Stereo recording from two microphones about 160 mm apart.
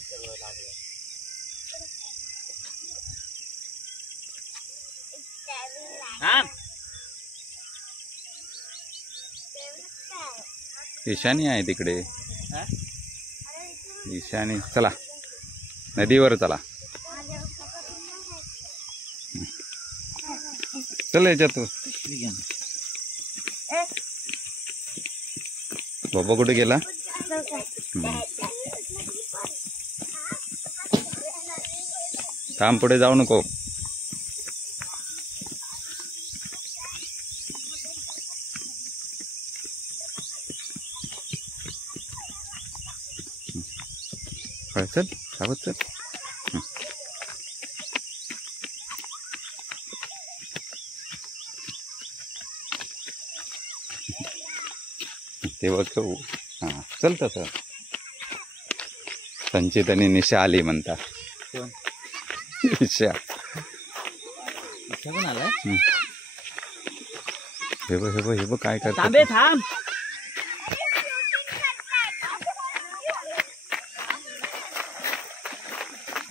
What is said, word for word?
ईशानी आहे तिकडे, ईशानी. चला नदीवर चला. चल याच्यात बाबा कुठे गेला? थांब, पुढे जाऊ नको. चल सावध चल. ते बघतो. हां चल तसं. संचित आणि निशा आली म्हणता. निशा पण आलाय. हे बघ हे बघ हे बघ काय करतो. थांबे थांब.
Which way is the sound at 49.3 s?
5° left (ahead or behind).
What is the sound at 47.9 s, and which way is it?
Cricket, centre (ahead or behind).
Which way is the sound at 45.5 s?
10° right (ahead or behind).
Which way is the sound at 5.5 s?
5° left (ahead or behind).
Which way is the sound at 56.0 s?
10° right (ahead or behind).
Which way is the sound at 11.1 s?
5° right (ahead or behind).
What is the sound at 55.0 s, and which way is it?
Cricket, centre (ahead or behind).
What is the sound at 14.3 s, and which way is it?
Speech, 15° right (ahead or behind).